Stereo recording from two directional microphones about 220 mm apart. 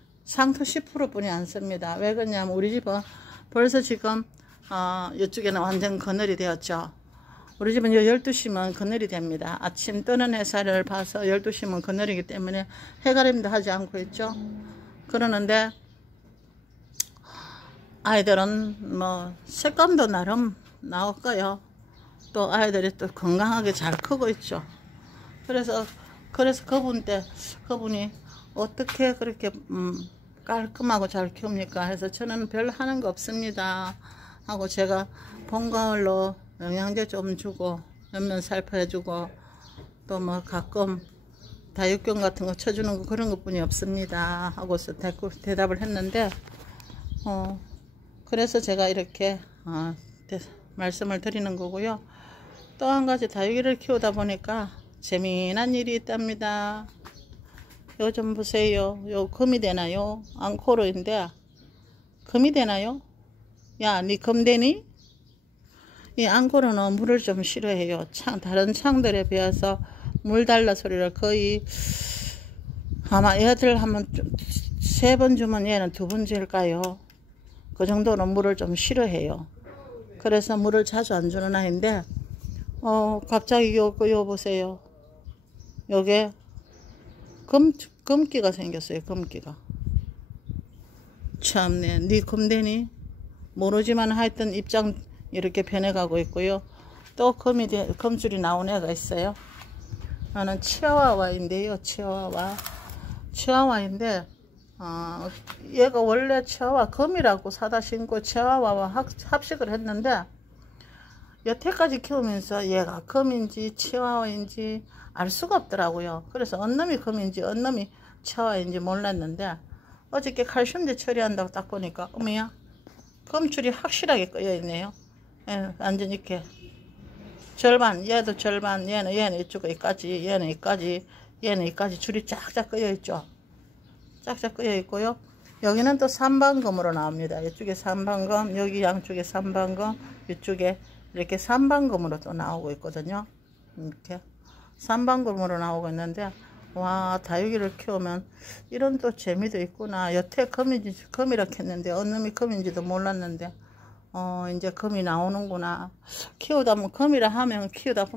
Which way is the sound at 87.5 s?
5° left (ahead or behind).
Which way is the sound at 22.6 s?
5° left (ahead or behind).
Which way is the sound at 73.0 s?
10° left (ahead or behind).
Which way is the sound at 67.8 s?
Centre (ahead or behind).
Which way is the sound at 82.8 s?
5° left (ahead or behind).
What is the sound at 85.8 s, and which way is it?
Speech, 5° left (ahead or behind).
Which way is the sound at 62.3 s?
Centre (ahead or behind).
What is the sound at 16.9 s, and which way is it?
A woman's voice, centre (ahead or behind).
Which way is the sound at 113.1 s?
5° left (ahead or behind).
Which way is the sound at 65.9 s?
35° left (ahead or behind).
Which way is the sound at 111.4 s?
10° left (ahead or behind).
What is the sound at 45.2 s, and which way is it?
Speech, 15° right (ahead or behind).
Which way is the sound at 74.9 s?
10° left (ahead or behind).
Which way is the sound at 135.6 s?
10° left (ahead or behind).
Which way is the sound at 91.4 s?
30° left (ahead or behind).